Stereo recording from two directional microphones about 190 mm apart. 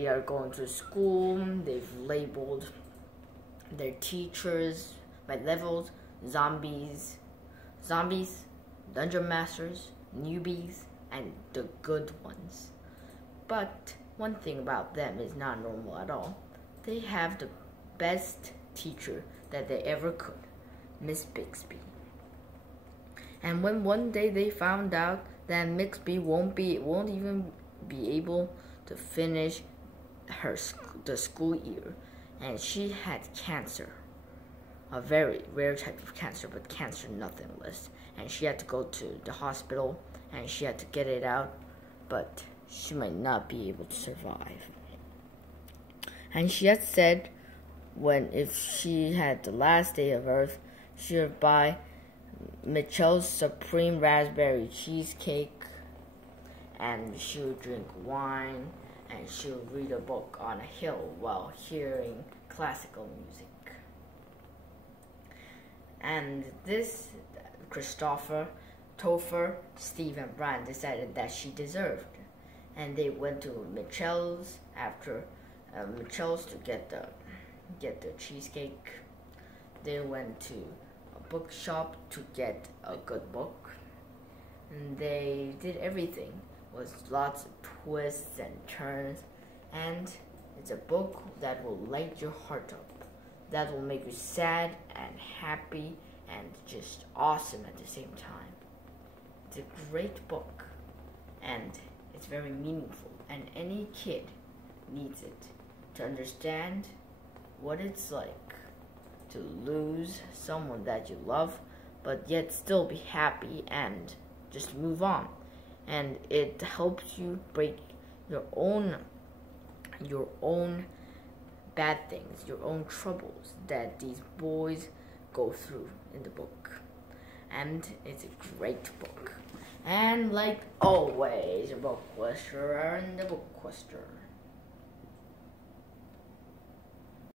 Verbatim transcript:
They are going to school. They've labeled their teachers by levels: zombies, zombies, dungeon masters, newbies, and the good ones. But one thing about them is not normal at all. They have the best teacher that they ever could, Miss Bixby. And when one day they found out that Bixby won't be won't even be able to finish her the school year, and she had cancer, a very rare type of cancer, but cancer nothing less, and she had to go to the hospital and she had to get it out, but she might not be able to survive. And she had said, when if she had the last day of Earth, she would buy Michelle's Supreme Raspberry Cheesecake, and she would drink wine, and she would read a book on a hill while hearing classical music. And this, Christopher, Topher, Steve, and Brian decided that she deserved. And they went to Michelle's after uh, Michelle's to get the get the cheesecake. They went to a bookshop to get a good book, and they did everything with lots of twists and turns. And it's a book that will light your heart up, that will make you sad and happy and just awesome at the same time. It's a great book, and it's very meaningful, and any kid needs it to understand what it's like to lose someone that you love, but yet still be happy and just move on. And it helps you break your own your own bad things, your own troubles that these boys go through in the book. And it's a great book. And like always, a bookquester and a bookquester.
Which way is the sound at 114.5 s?
5° left (ahead or behind).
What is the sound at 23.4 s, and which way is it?
Speech, 10° right (ahead or behind).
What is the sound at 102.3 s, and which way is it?
Speech, 5° left (ahead or behind).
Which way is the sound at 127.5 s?
Centre (ahead or behind).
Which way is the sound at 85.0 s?
10° right (ahead or behind).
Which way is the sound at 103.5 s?
5° left (ahead or behind).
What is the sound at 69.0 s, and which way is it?
Speech, 5° left (ahead or behind).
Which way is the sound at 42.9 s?
20° left (ahead or behind).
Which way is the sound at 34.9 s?
5° left (ahead or behind).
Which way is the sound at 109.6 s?
5° left (ahead or behind).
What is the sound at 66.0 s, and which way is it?
A woman's voice, 5° left (ahead or behind).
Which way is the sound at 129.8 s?
20° left (ahead or behind).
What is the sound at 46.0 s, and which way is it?
Speech, 40° left (ahead or behind).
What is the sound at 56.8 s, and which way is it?
Speech, 10° left (ahead or behind).